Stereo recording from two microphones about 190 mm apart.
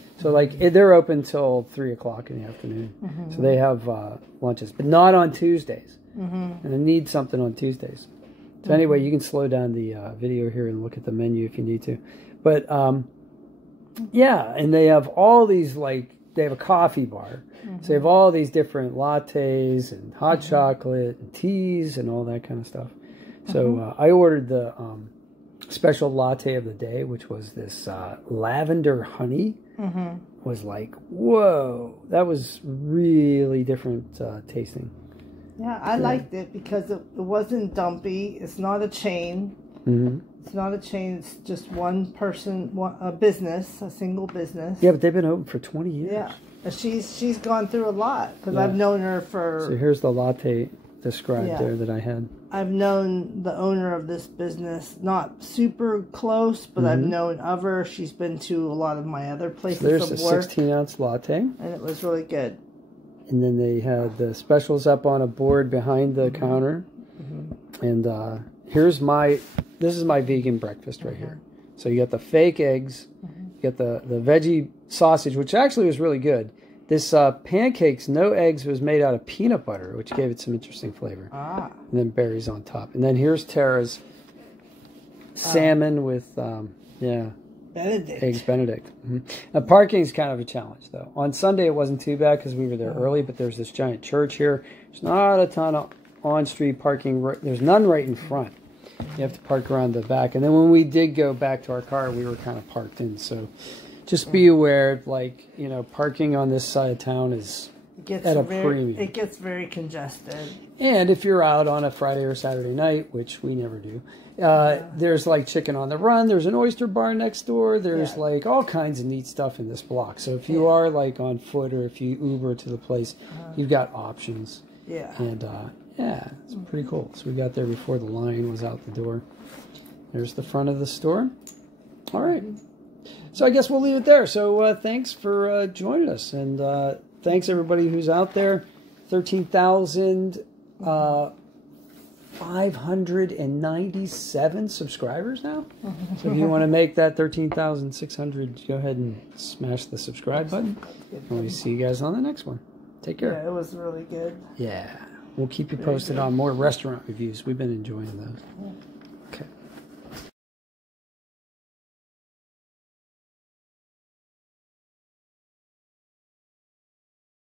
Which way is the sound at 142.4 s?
15° right (ahead or behind).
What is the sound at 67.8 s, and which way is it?
Speech, 10° right (ahead or behind).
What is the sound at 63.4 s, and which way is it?
Speech, 15° right (ahead or behind).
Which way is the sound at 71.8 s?
Centre (ahead or behind).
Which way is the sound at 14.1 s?
15° right (ahead or behind).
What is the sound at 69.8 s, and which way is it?
Speech, 5° left (ahead or behind).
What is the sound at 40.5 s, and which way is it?
Speech, centre (ahead or behind).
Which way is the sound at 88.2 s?
5° left (ahead or behind).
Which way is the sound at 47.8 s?
Centre (ahead or behind).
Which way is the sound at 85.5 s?
10° left (ahead or behind).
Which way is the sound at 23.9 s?
10° right (ahead or behind).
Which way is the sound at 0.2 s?
20° right (ahead or behind).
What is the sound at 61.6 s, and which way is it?
Speech, centre (ahead or behind).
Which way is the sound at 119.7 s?
20° right (ahead or behind).